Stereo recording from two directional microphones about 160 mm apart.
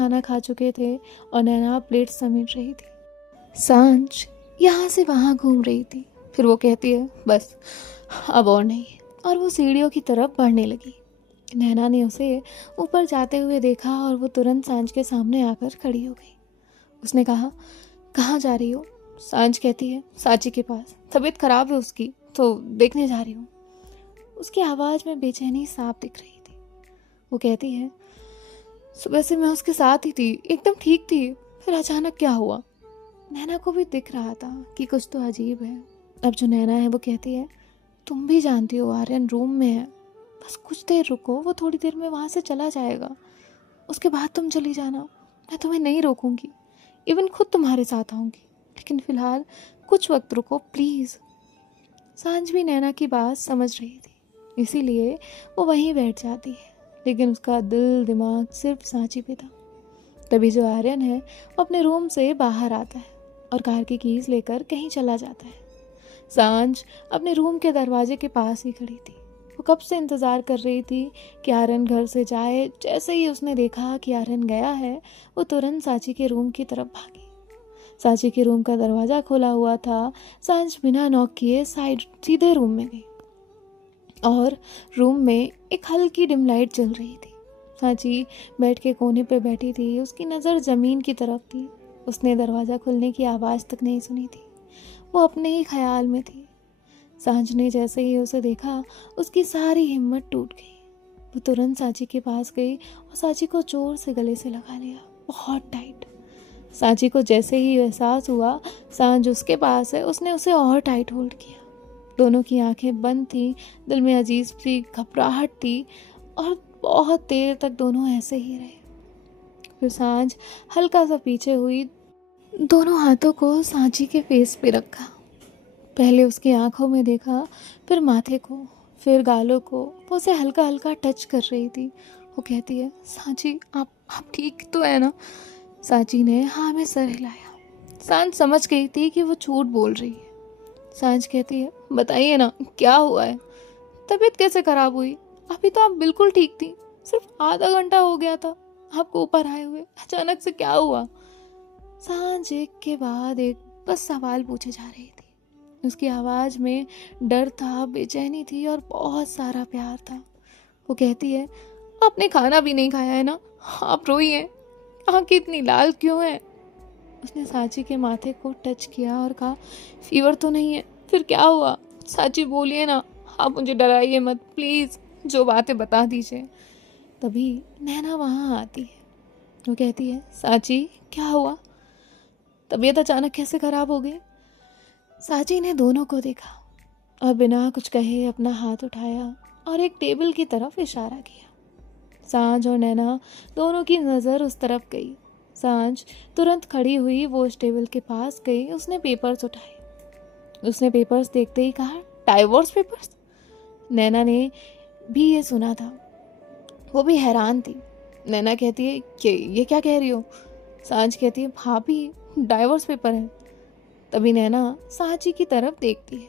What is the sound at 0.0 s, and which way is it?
A woman's voice, 45° left (ahead or behind).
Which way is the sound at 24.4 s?
40° left (ahead or behind).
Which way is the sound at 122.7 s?
65° left (ahead or behind).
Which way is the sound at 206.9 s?
50° left (ahead or behind).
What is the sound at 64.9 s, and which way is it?
A woman's voice, 45° left (ahead or behind).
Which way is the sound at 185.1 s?
50° left (ahead or behind).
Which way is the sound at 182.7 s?
45° left (ahead or behind).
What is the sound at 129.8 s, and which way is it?
Speech, 45° left (ahead or behind).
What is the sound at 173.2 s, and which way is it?
A woman's voice, 45° left (ahead or behind).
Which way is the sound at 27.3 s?
45° left (ahead or behind).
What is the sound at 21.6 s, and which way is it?
A woman's voice, 45° left (ahead or behind).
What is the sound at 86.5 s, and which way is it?
A woman's voice, 45° left (ahead or behind).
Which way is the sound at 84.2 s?
40° left (ahead or behind).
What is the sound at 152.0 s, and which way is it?
A woman's voice, 45° left (ahead or behind).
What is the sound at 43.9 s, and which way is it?
A woman's voice, 45° left (ahead or behind).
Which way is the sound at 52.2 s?
50° left (ahead or behind).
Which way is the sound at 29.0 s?
50° left (ahead or behind).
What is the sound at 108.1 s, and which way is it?
A woman's voice, 45° left (ahead or behind).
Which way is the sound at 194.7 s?
45° left (ahead or behind).